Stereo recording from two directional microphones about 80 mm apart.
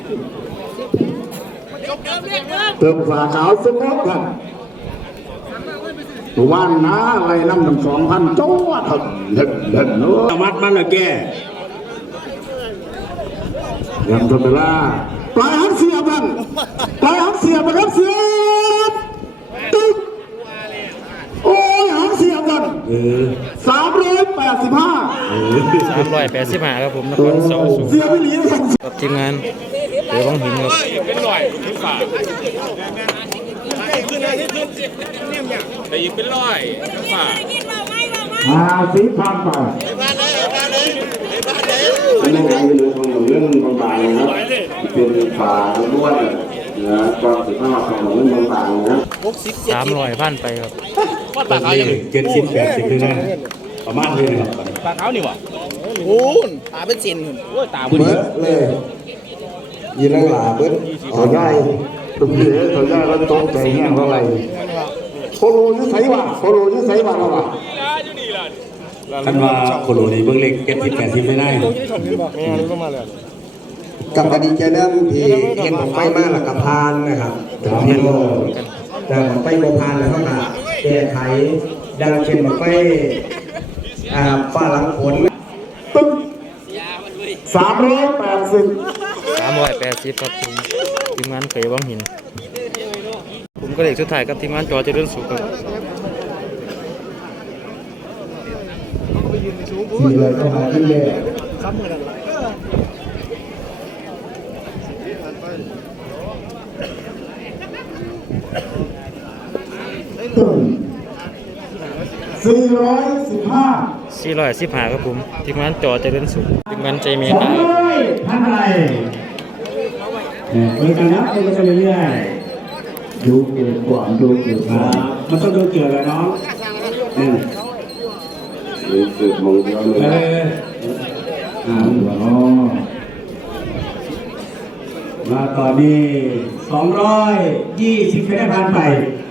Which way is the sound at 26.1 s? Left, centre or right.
Left.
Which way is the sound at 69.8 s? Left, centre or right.
Left.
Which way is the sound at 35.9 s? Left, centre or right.
Left.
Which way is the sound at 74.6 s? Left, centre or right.
Left.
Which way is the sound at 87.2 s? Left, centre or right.
Left.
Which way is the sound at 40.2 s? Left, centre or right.
Left.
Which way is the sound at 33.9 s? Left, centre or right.
Left.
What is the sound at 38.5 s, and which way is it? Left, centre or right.
A man's voice, left.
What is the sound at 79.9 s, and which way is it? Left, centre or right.
A man's voice, centre.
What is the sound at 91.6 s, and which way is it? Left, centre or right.
Speech, left.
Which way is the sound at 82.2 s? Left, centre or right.
Centre.